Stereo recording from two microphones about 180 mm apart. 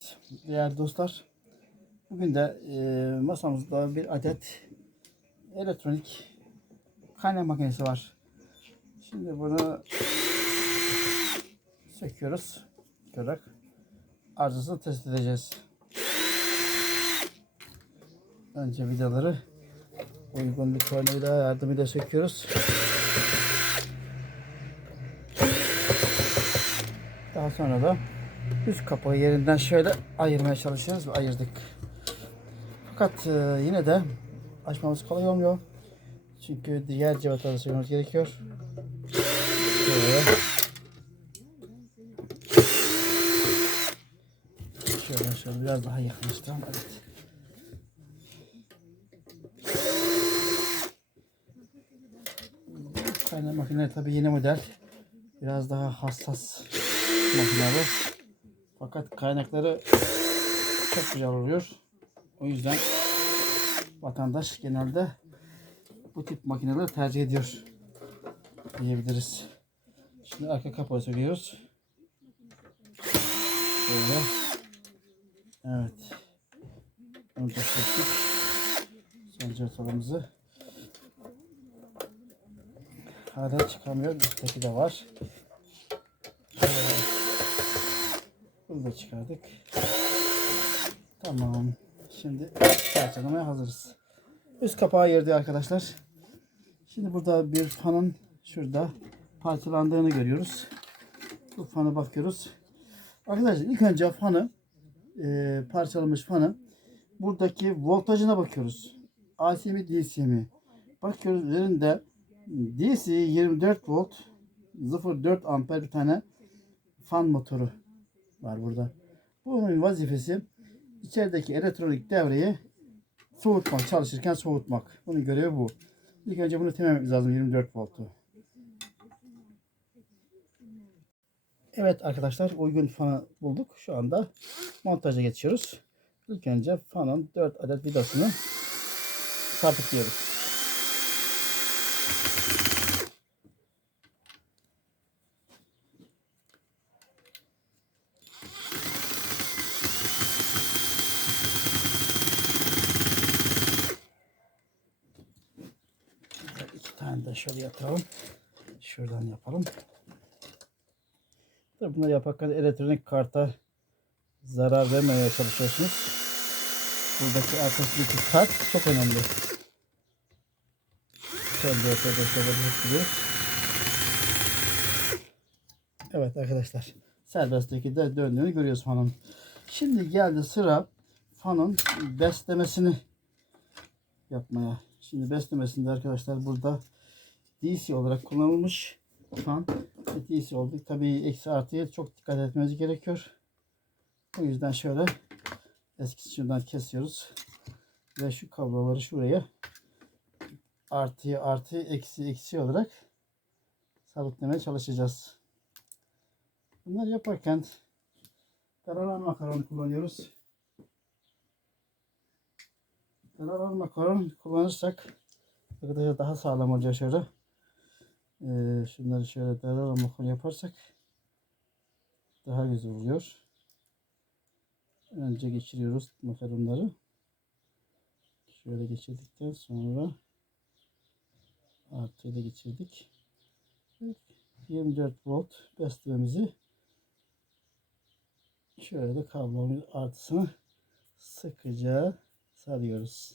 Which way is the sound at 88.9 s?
35° right (ahead or behind).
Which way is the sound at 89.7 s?
30° right (ahead or behind).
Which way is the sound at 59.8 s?
15° right (ahead or behind).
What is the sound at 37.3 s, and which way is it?
Speech, 5° right (ahead or behind).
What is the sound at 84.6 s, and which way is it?
Speech, 30° right (ahead or behind).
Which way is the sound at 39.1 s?
5° right (ahead or behind).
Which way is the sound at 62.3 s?
30° right (ahead or behind).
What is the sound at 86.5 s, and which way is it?
Drill, 30° right (ahead or behind).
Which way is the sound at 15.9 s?
5° right (ahead or behind).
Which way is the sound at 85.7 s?
15° right (ahead or behind).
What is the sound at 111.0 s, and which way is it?
Speech, 20° right (ahead or behind).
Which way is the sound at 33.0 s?
30° right (ahead or behind).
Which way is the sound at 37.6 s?
25° right (ahead or behind).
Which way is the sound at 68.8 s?
25° right (ahead or behind).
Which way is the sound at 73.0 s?
35° right (ahead or behind).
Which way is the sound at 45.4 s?
25° right (ahead or behind).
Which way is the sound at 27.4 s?
10° right (ahead or behind).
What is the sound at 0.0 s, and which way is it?
Speech, 30° right (ahead or behind).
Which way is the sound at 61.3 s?
30° right (ahead or behind).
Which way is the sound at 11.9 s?
20° right (ahead or behind).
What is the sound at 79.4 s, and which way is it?
Speech, 25° right (ahead or behind).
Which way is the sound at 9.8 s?
Centre (ahead or behind).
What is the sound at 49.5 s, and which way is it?
Drill, 20° right (ahead or behind).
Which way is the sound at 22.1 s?
25° right (ahead or behind).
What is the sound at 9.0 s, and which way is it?
Speech, 15° right (ahead or behind).